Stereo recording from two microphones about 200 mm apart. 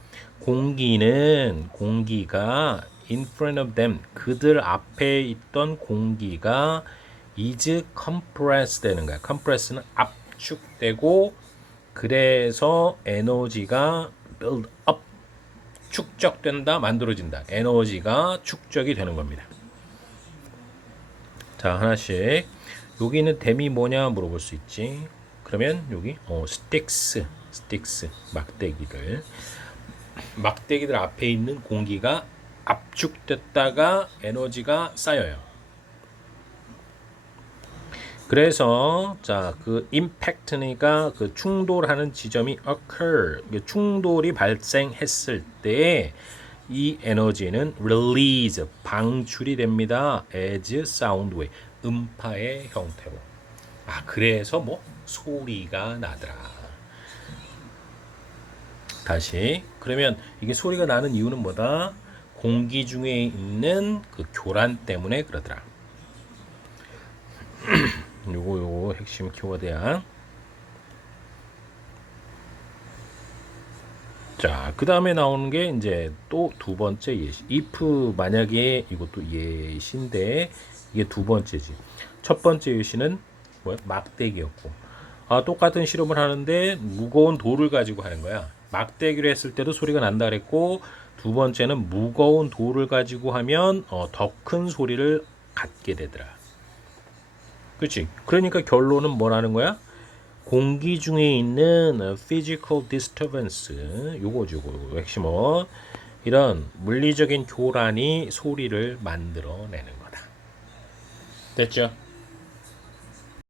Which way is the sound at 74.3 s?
5° left (ahead or behind).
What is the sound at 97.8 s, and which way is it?
Speech, 5° left (ahead or behind).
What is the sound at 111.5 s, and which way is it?
Speech, 25° left (ahead or behind).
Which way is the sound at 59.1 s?
Centre (ahead or behind).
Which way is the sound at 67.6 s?
Centre (ahead or behind).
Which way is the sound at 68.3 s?
10° left (ahead or behind).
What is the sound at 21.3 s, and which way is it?
Speech, centre (ahead or behind).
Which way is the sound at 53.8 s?
Centre (ahead or behind).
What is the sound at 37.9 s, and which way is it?
Speech, 5° left (ahead or behind).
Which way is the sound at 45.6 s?
5° left (ahead or behind).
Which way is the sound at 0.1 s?
Centre (ahead or behind).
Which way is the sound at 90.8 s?
5° left (ahead or behind).